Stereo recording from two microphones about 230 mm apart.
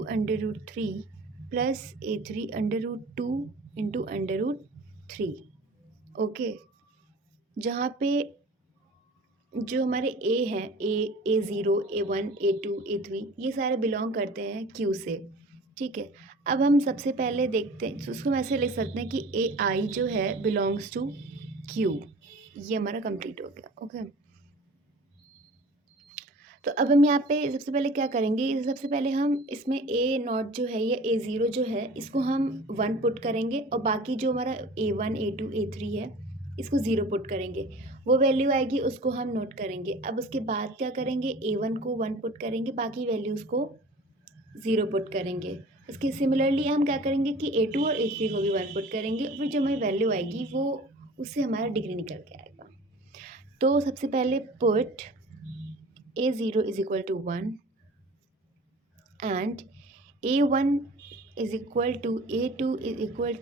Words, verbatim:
under root three plus a three under root two into under root three. Okay, जहाँ पे जो हमारे a हैं, a A zero A one A to A three ये सारे belong करते हैं q से. ठीक है, अब हम सबसे पहले देखते हैं, तो उसको हम ऐसे लिख सकते हैं कि ए आई जो है बिलोंग्स टू q. ये हमारा कंप्लीट हो गया. ओके, तो अब हम यहाँ पे सबसे पहले क्या करेंगे, सबसे पहले हम इसमें ए नॉट जो है या ए ज़ीरो जो है इसको हम वन पुट करेंगे और बाकी जो हमारा ए one A to A three है इसको ज़ीरो पुट करेंगे. वो वैल्यू आएगी उसको हम नोट करेंगे. अब उसके बाद क्या करेंगे, ए वन को वन पुट करेंगे, बाकी वैल्यूज़ को ज़ीरो पुट करेंगे. उसके सिमिलरली हम क्या करेंगे कि ए टू और ए थ्री को भी वन पुट करेंगे. फिर जो हमारी वैल्यू आएगी वो उससे हमारा डिग्री निकल के आएगा. तो सबसे पहले put A zero is equal to one and A one is equal to A two is equal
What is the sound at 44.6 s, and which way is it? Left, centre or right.
A woman's voice, right.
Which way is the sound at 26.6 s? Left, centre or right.
Right.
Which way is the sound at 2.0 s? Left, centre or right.
Right.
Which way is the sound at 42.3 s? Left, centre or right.
Right.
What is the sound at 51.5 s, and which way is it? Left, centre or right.
A woman's voice, right.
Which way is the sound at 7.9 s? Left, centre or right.
Right.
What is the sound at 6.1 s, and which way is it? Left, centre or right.
A woman's voice, right.